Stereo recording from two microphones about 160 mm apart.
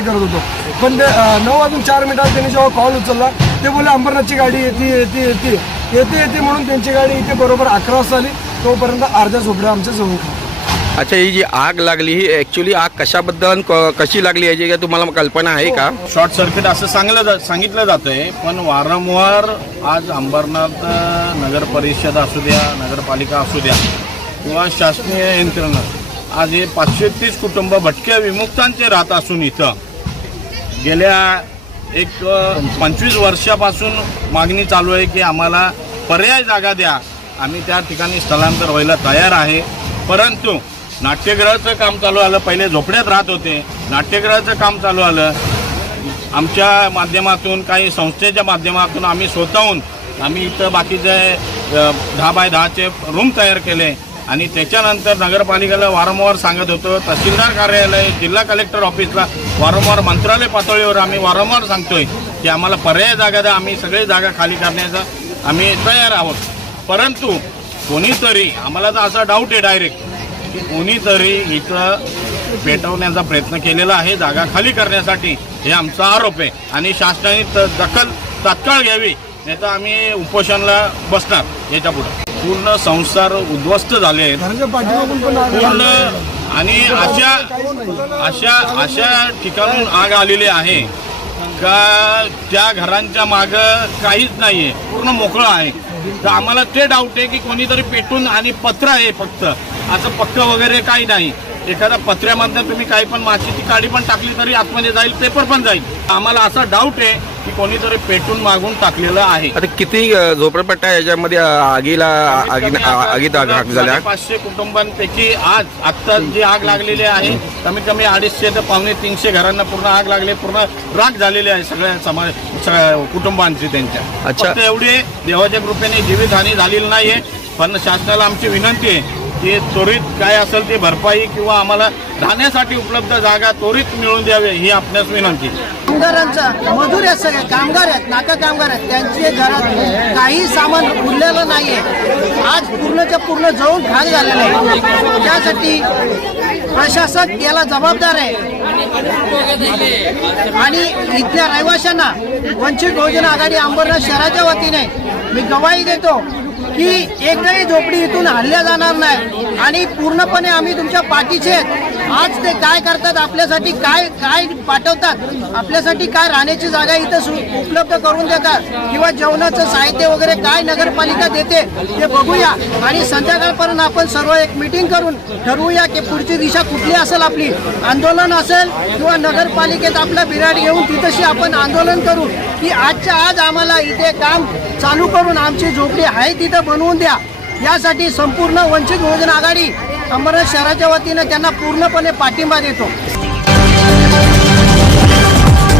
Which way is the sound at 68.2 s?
15° left (ahead or behind).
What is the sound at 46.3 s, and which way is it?
Speech, 15° left (ahead or behind).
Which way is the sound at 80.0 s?
15° left (ahead or behind).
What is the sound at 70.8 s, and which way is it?
Speech, 15° left (ahead or behind).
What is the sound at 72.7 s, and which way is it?
Speech, 15° left (ahead or behind).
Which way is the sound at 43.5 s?
15° left (ahead or behind).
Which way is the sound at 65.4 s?
15° left (ahead or behind).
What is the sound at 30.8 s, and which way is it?
Speech, 15° left (ahead or behind).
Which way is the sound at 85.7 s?
15° left (ahead or behind).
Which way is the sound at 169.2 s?
10° left (ahead or behind).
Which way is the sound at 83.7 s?
15° left (ahead or behind).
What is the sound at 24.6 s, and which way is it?
Speech, 15° left (ahead or behind).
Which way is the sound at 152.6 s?
10° left (ahead or behind).